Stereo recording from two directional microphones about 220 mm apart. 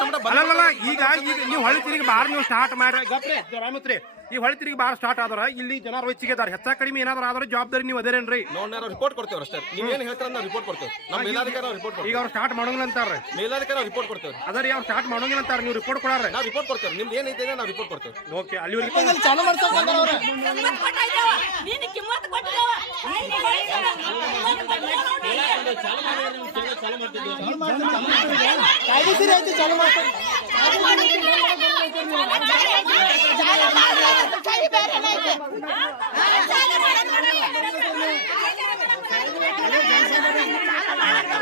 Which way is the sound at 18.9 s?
30° left (ahead or behind).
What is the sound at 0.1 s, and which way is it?
Speech, 10° left (ahead or behind).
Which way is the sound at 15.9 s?
5° left (ahead or behind).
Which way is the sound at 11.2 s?
5° left (ahead or behind).